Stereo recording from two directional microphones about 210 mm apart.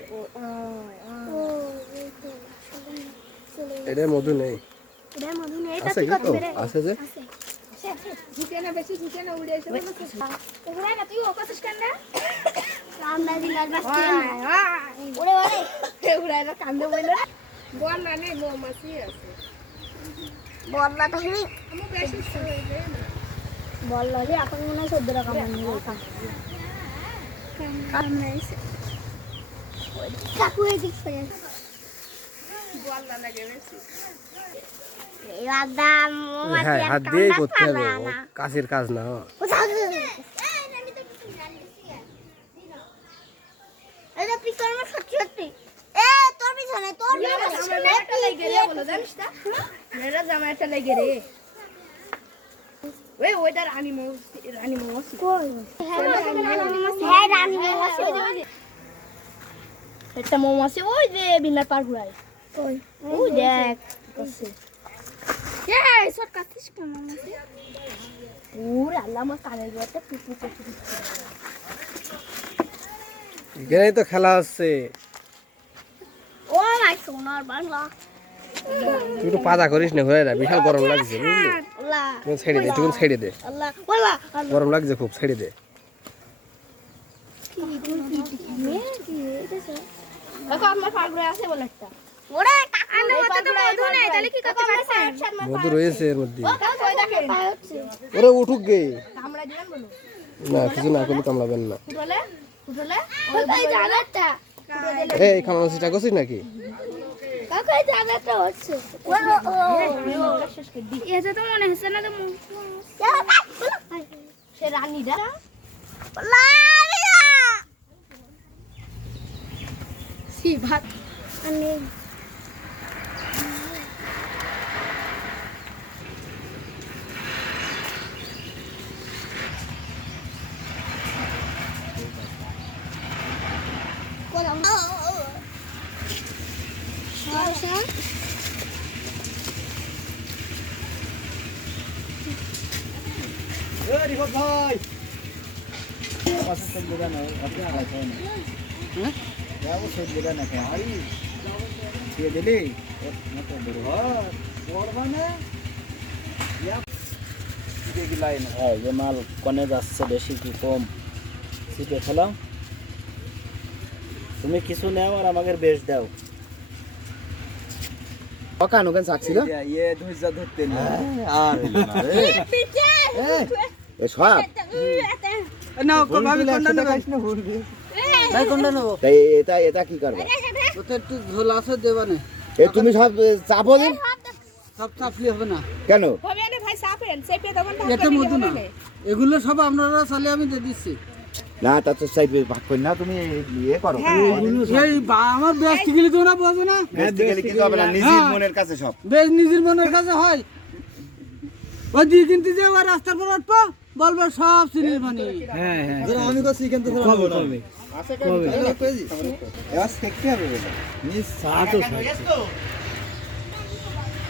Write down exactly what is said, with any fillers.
এটা মধু নেই, এটা মধু নেই, এটা কি করবে রে? আছে যে আছে আছে ঝুঁকে না, বেশি ঝুঁকে না, উড়ে এসে বলো ওরা না, তুই ও কতস কেন না আমরা দিলার বাস্তি ওরে ওরে ওরা এটা কান্দে বইলো রে। বল না নে মৌমাছি আছে, বল না তাহলে আমি বেশি হয়ে যায় না, বল লাগে আপন মনে চোদ্দ টাকা মনে রাখা কাম নাই ওই কাকু এই দিক করে বল না লাগে বেশি এই আদাম মৌমাছি হাত দিয়ে করতে হবে, কাজের কাজ না। এটা পিছনে সত্যি সত্যি এ তোর পিছনে তোর পিছনে একটা লাগে রে বলো জানিস না, মেরা জামা একটা লাগে রে ওই ওইটার রানী মৌমাছি, রানী মৌমাছি কই হ্যাঁ রানী মৌমাছি একটা মৌমাছি ওই যে বিনার পার ঘুরায় কই ওই দেখ আছে এই সর কাটিস কোন মৌমাছি পুরো আল্লাহ আমার কানের গোটা টুকু টুকু এখানেই তো খেলা হচ্ছে। ও মাই সোনার বাংলা তুই তো পাতা করিস না ঘুরে, বিশাল গরম লাগছে বুঝলি, তুই ছেড়ে দে, তুই ছেড়ে দে, গরম লাগছে খুব, ছেড়ে দে। মধু রয়েছে এর মধ্যে, ওরে উঠুক গে না, কিছু না করলে কামড়াবেন না। এই খামার চেষ্টা করছিস নাকি? ভাই মাল কনে যাচ্ছে বেশি কি কম ছিটে ফেলাম, তুমি কিছু নেও আর আমাকে বেশ দাও। ওখান ওখান চাচ্ছিল ইয়ে ধৈর্য ধরতে না আর এ সব না কোন ভাবে কোনটা নেব না ভুলবি ভাই, কোনটা নেব তাই এটা এটা কি করবে? ওতে একটু ঝোল আছে দেবা না, এ তুমি সব চাপো দিন, সব চাপলি হবে না কেন হবে না ভাই, চাপেন চেপে দেবেন না, এটা মধু না, এগুলো সব আপনারা চালে আমি দিয়ে দিচ্ছি না, তা তো চাইবে ভাগ কই না, তুমি ইয়ে করো এই আমার বেস্ট গিলি তো না বুঝো না, বেস্ট গিলি কি হবে না, নিজের মনের কাছে সব বেশ নিজের মনের কাছে হয়। ওই দিন কিন্তু যে ওই রাস্তার পর উঠবো বলবো সব চিনি মানে হ্যাঁ হ্যাঁ যারা আমি কইছি কিন্তু খাবো না আমি আছে কই কইছি এবার দেখতে হবে বলে নি সাতো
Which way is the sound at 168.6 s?
25° right (ahead or behind).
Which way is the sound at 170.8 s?
20° right (ahead or behind).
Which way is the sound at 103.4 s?
20° right (ahead or behind).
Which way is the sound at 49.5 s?
40° right (ahead or behind).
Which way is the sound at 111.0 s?
40° right (ahead or behind).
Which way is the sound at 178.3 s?
10° right (ahead or behind).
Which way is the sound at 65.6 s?
40° right (ahead or behind).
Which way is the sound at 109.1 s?
5° right (ahead or behind).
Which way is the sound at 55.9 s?
20° right (ahead or behind).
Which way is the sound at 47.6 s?
35° right (ahead or behind).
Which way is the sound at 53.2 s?
40° right (ahead or behind).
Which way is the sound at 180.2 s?
40° left (ahead or behind).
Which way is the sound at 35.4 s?
10° right (ahead or behind).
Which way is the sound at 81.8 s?
15° right (ahead or behind).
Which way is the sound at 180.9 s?
25° right (ahead or behind).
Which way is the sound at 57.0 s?
5° right (ahead or behind).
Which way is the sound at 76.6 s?
5° right (ahead or behind).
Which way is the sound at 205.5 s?
45° right (ahead or behind).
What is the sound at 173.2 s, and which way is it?
A man's voice, 20° right (ahead or behind).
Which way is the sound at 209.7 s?
15° right (ahead or behind).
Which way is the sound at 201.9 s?
30° right (ahead or behind).